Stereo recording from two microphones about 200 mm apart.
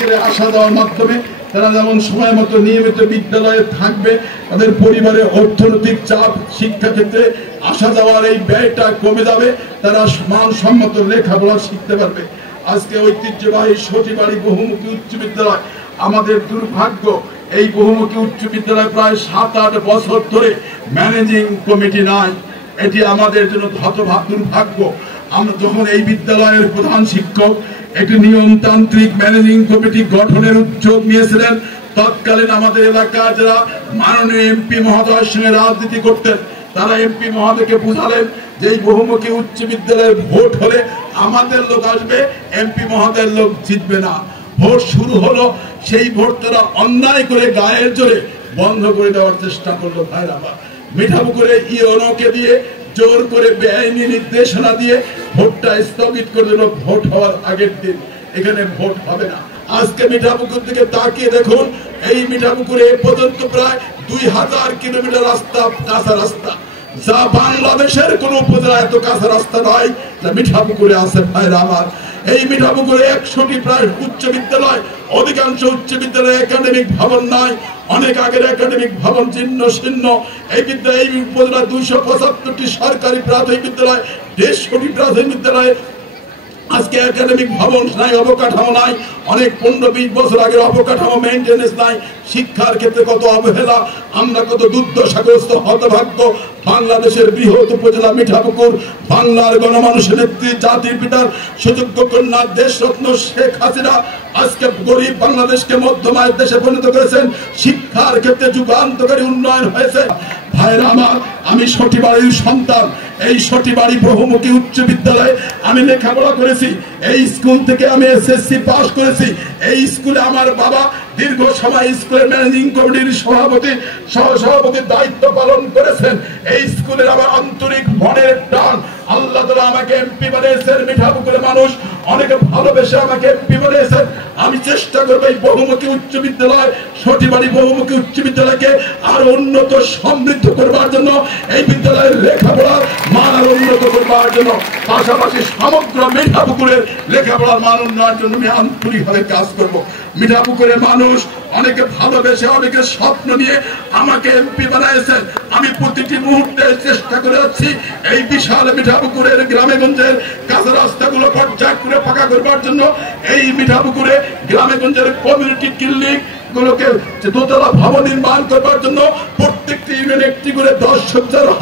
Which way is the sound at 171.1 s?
40° left (ahead or behind).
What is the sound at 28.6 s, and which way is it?
A man's voice, 50° left (ahead or behind).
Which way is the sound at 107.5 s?
35° right (ahead or behind).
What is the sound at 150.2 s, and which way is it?
A man's voice, 50° left (ahead or behind).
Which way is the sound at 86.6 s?
35° right (ahead or behind).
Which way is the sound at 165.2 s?
30° left (ahead or behind).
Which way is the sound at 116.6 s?
35° right (ahead or behind).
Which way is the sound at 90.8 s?
35° right (ahead or behind).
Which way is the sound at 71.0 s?
35° right (ahead or behind).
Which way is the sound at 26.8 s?
45° left (ahead or behind).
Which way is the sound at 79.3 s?
35° right (ahead or behind).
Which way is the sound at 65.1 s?
35° right (ahead or behind).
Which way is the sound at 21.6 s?
40° left (ahead or behind).